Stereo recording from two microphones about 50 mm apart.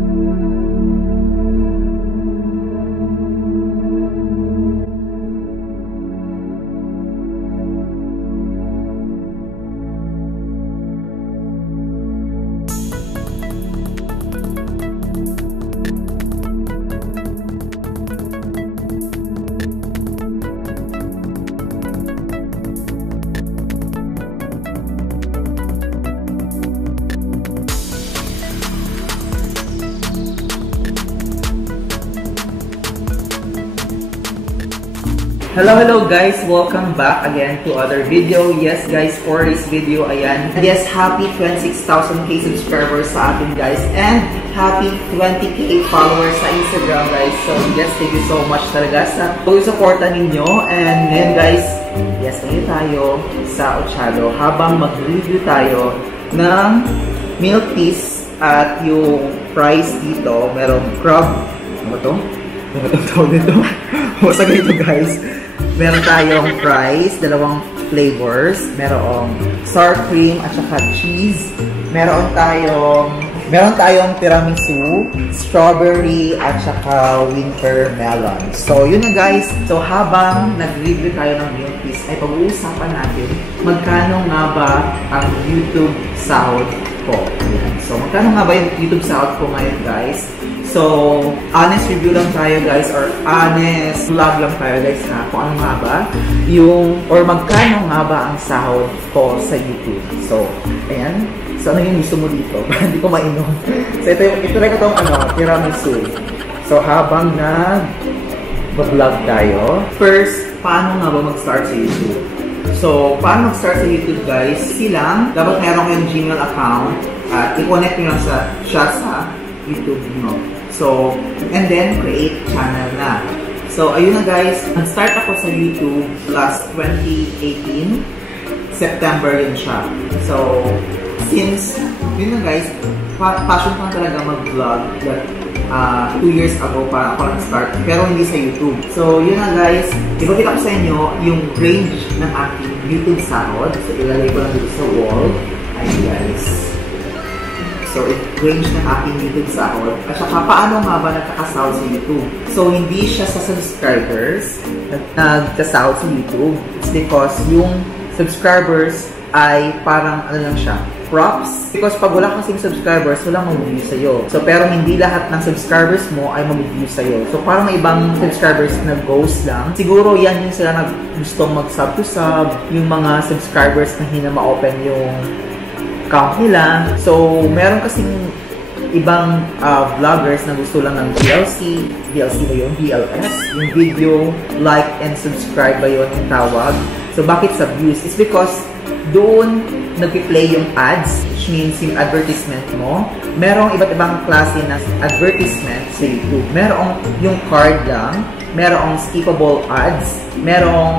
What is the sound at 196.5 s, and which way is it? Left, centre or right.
Speech, centre.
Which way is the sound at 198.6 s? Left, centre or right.
Centre.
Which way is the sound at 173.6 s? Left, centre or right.
Left.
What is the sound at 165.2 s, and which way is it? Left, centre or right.
Speech, centre.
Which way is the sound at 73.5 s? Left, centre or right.
Right.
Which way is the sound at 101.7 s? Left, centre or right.
Centre.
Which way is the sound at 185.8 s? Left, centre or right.
Centre.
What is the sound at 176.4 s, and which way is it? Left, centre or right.
A man's voice, centre.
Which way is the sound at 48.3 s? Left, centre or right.
Left.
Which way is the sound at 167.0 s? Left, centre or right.
Centre.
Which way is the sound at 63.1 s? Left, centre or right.
Centre.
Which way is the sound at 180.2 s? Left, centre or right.
Centre.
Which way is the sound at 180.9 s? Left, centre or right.
Centre.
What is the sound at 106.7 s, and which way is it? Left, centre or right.
Speech, left.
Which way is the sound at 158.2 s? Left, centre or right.
Left.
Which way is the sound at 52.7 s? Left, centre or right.
Left.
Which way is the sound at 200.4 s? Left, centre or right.
Centre.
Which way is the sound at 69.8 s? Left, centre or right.
Right.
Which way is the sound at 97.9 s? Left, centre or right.
Centre.